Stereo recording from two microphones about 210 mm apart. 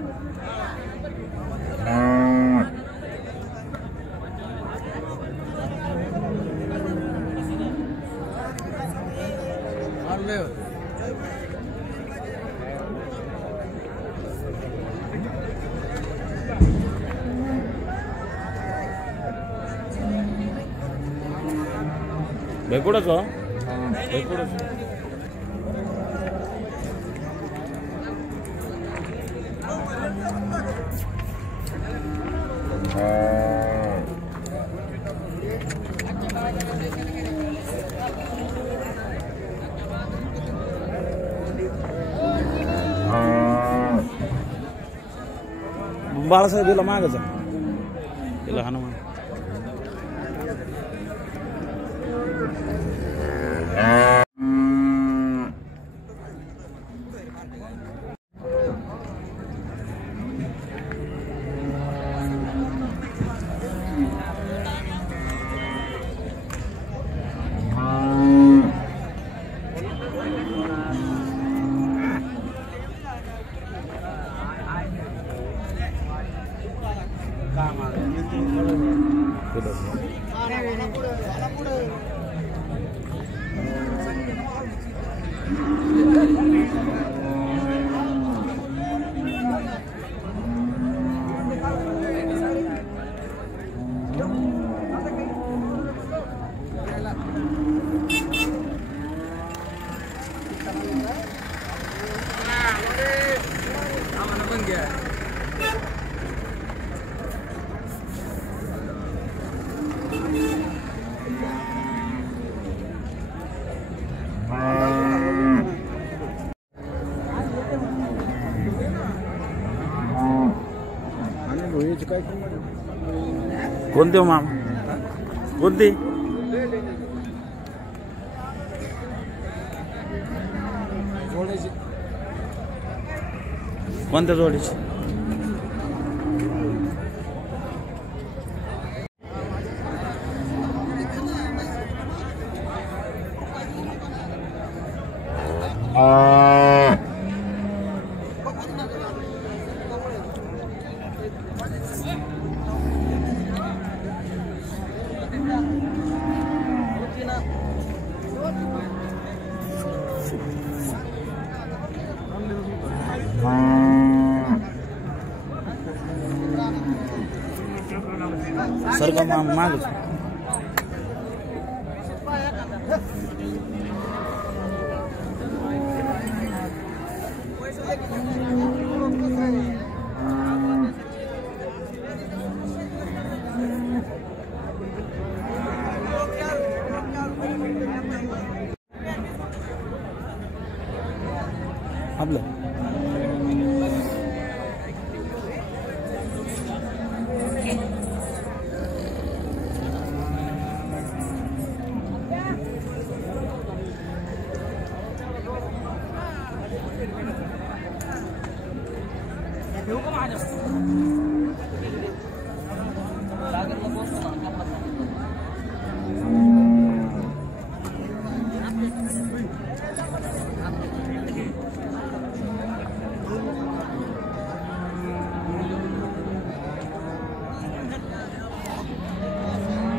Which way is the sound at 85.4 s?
Centre (ahead or behind).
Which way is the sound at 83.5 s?
Centre (ahead or behind).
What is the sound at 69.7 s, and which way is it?
Vehicle, centre (ahead or behind).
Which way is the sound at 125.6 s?
Centre (ahead or behind).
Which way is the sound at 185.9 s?
Centre (ahead or behind).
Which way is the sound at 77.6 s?
Centre (ahead or behind).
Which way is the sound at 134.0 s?
Centre (ahead or behind).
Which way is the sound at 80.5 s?
Centre (ahead or behind).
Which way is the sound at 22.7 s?
5° right (ahead or behind).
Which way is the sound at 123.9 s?
15° right (ahead or behind).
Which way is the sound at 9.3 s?
Centre (ahead or behind).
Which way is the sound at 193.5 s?
Centre (ahead or behind).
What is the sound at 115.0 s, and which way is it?
Moo, 5° right (ahead or behind).